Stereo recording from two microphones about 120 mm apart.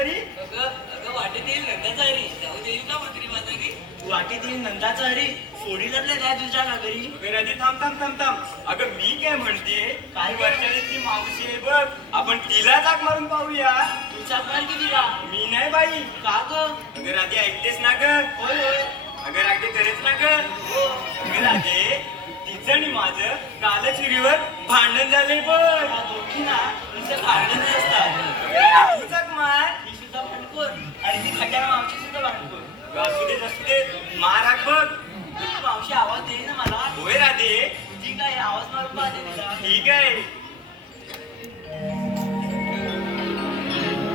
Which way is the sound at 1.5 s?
45° right (ahead or behind).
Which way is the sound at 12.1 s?
45° right (ahead or behind).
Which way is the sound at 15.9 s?
40° right (ahead or behind).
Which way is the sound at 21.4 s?
40° right (ahead or behind).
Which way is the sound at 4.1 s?
45° right (ahead or behind).